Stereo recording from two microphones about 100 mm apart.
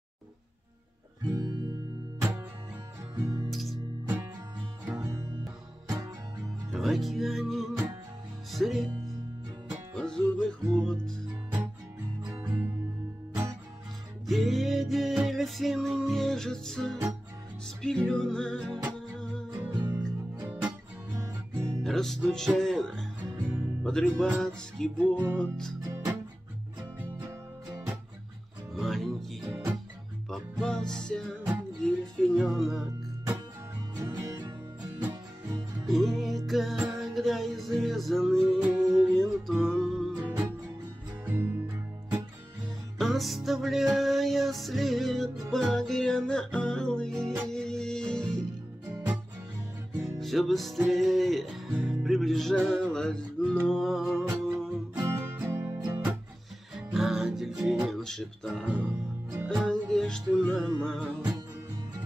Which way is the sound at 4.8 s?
35° right (ahead or behind).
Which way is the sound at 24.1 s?
5° left (ahead or behind).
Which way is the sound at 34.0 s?
40° right (ahead or behind).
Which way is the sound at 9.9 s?
5° left (ahead or behind).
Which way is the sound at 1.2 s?
45° right (ahead or behind).